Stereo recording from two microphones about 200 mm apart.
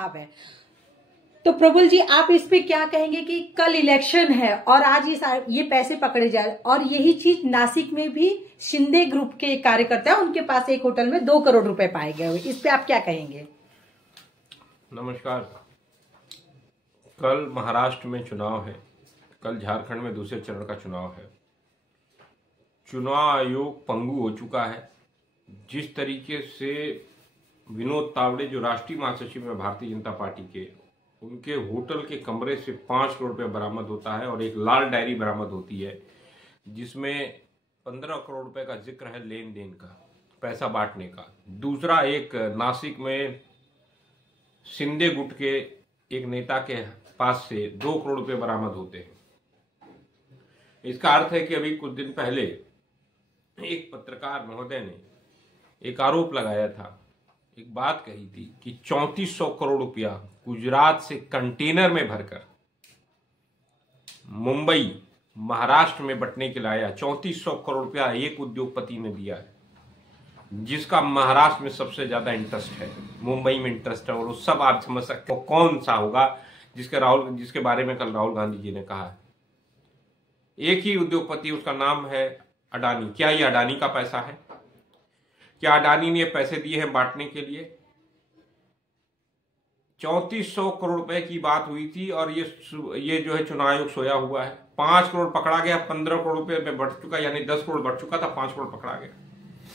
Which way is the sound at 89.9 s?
Centre (ahead or behind).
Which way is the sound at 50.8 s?
Centre (ahead or behind).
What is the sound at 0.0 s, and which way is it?
A woman's voice, 15° right (ahead or behind).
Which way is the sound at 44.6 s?
5° left (ahead or behind).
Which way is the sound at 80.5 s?
Centre (ahead or behind).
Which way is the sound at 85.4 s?
Centre (ahead or behind).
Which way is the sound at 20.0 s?
Centre (ahead or behind).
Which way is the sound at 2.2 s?
10° right (ahead or behind).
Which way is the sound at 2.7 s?
Centre (ahead or behind).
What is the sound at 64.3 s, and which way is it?
Speech, centre (ahead or behind).